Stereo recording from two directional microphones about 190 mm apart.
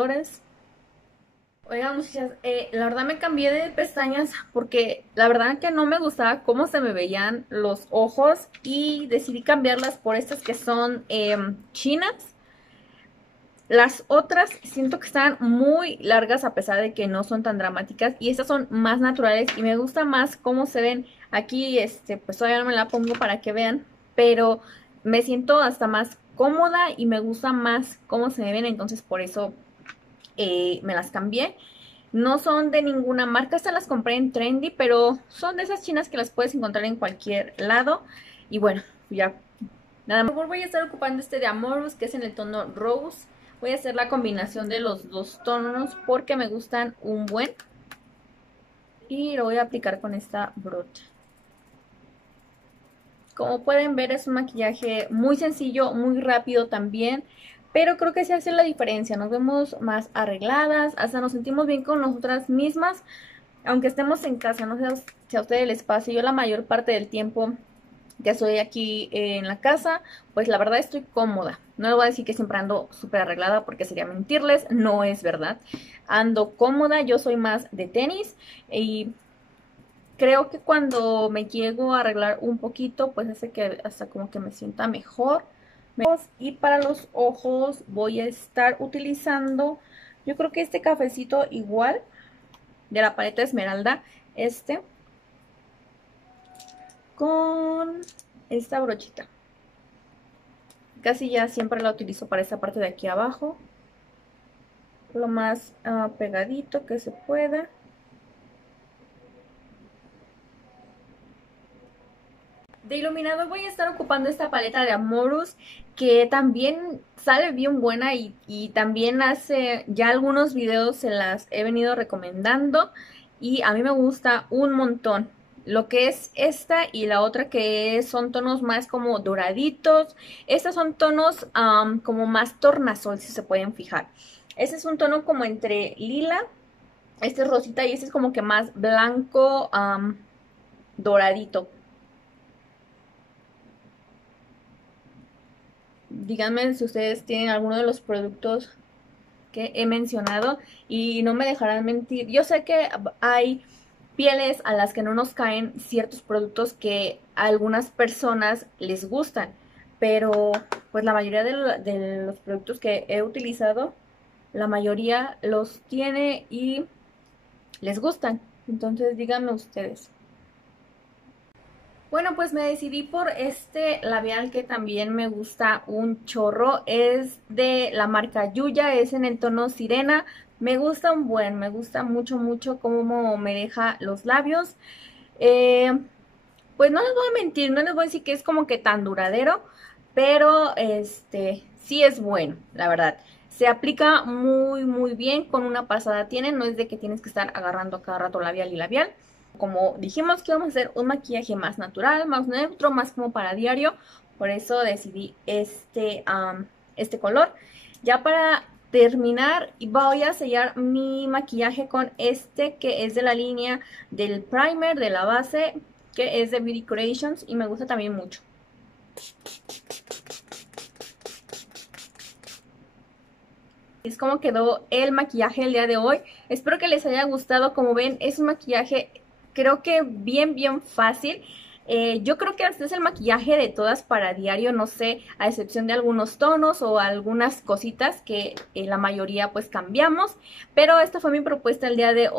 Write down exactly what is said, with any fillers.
Oigan, muchachas, eh, la verdad me cambié de pestañas porque la verdad que no me gustaba cómo se me veían los ojos y decidí cambiarlas por estas que son eh, chinas. Las otras siento que están muy largas a pesar de que no son tan dramáticas y estas son más naturales y me gusta más cómo se ven. Aquí este pues todavía no me la pongo para que vean, pero me siento hasta más cómoda y me gusta más cómo se me ven, entonces por eso eh, me las cambié. No son de ninguna marca, estas las compré en Trendy, pero son de esas chinas que las puedes encontrar en cualquier lado. Y bueno, ya nada más. Voy a estar ocupando este de Amorous, que es en el tono Rose. Voy a hacer la combinación de los dos tonos porque me gustan un buen. Y lo voy a aplicar con esta brocha. Como pueden ver es un maquillaje muy sencillo, muy rápido también. Pero creo que sí hace la diferencia. Nos vemos más arregladas, hasta nos sentimos bien con nosotras mismas. Aunque estemos en casa, no sé si a ustedes les pasa. Yo la mayor parte del tiempo que estoy aquí eh, en la casa, pues la verdad estoy cómoda. No les voy a decir que siempre ando súper arreglada porque sería mentirles, no es verdad. Ando cómoda, yo soy más de tenis y creo que cuando me llego a arreglar un poquito, pues hace que hasta como que me sienta mejor. Y para los ojos voy a estar utilizando, yo creo que este cafecito igual, de la paleta Esmeralda, este, con esta brochita. Casi ya siempre la utilizo para esta parte de aquí abajo. Lo más uh, pegadito que se pueda. De iluminador voy a estar ocupando esta paleta de Amorous, que también sale bien buena y, y también hace ya algunos videos se las he venido recomendando y a mí me gusta un montón. Lo que es esta y la otra que es, son tonos más como doraditos. Estas son tonos um, como más tornasol, si se pueden fijar. Este es un tono como entre lila, este es rosita y este es como que más blanco um, doradito. Díganme si ustedes tienen alguno de los productos que he mencionado y no me dejarán mentir. Yo sé que hay pieles a las que no nos caen ciertos productos que a algunas personas les gustan, pero pues la mayoría de, lo, de los productos que he utilizado, la mayoría los tiene y les gustan. Entonces díganme ustedes. Bueno, pues me decidí por este labial que también me gusta un chorro. Es de la marca Yuya, es en el tono Sirena. Me gusta un buen, me gusta mucho, mucho cómo me deja los labios. Eh, pues no les voy a mentir, no les voy a decir que es como que tan duradero, pero este sí es bueno, la verdad. Se aplica muy, muy bien, con una pasada tiene, no es de que tienes que estar agarrando a cada rato labial y labial. Como dijimos que íbamos a hacer un maquillaje más natural, más neutro, más como para diario. Por eso decidí este, um, este color. Ya para terminar voy a sellar mi maquillaje con este que es de la línea del primer, de la base, que es de Beauty Creations y me gusta también mucho. Es como quedó el maquillaje el día de hoy. Espero que les haya gustado. Como ven, es un maquillaje creo que bien, bien fácil. Eh, yo creo que este es el maquillaje de todas para diario, no sé, a excepción de algunos tonos o algunas cositas que eh, la mayoría pues cambiamos. Pero esta fue mi propuesta el día de hoy.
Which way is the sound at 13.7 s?
5° right (ahead or behind).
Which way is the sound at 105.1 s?
5° right (ahead or behind).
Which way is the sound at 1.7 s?
5° right (ahead or behind).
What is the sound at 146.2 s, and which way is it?
Speech, centre (ahead or behind).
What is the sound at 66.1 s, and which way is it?
Speech, 5° right (ahead or behind).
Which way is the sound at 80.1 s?
5° right (ahead or behind).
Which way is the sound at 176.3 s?
5° right (ahead or behind).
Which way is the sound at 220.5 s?
Centre (ahead or behind).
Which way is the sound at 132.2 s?
Centre (ahead or behind).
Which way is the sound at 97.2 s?
5° left (ahead or behind).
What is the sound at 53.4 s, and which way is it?
Speech, 5° right (ahead or behind).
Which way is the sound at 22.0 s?
5° right (ahead or behind).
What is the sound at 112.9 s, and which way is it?
A woman's voice, 10° right (ahead or behind).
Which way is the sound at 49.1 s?
5° right (ahead or behind).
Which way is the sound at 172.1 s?
5° right (ahead or behind).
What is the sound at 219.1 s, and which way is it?
Beatboxing, 30° right (ahead or behind).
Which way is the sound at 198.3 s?
5° right (ahead or behind).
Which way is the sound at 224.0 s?
5° right (ahead or behind).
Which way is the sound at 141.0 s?
Centre (ahead or behind).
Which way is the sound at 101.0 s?
5° right (ahead or behind).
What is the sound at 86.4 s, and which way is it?
Speech, 10° right (ahead or behind).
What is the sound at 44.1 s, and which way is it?
Speech, 5° right (ahead or behind).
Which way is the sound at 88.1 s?
5° right (ahead or behind).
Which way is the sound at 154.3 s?
5° right (ahead or behind).